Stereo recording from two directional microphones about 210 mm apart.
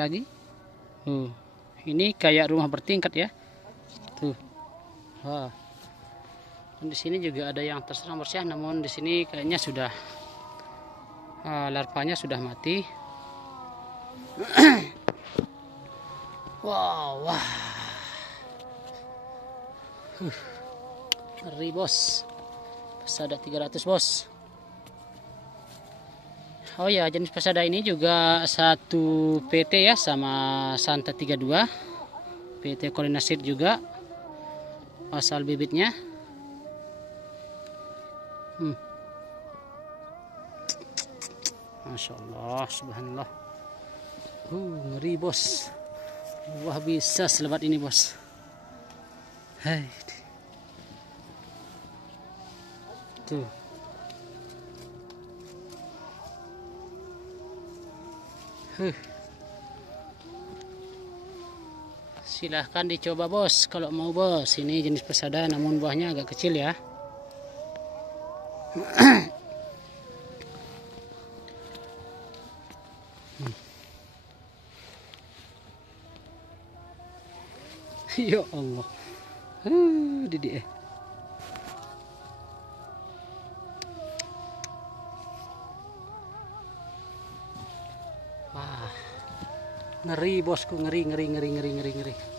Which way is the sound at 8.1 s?
5° right (ahead or behind).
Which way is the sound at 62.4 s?
5° right (ahead or behind).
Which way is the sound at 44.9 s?
10° right (ahead or behind).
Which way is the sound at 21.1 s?
20° right (ahead or behind).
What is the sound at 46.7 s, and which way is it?
Speech, 5° right (ahead or behind).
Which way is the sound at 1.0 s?
5° right (ahead or behind).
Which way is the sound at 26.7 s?
5° right (ahead or behind).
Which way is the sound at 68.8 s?
15° right (ahead or behind).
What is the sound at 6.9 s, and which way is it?
Speech, 10° right (ahead or behind).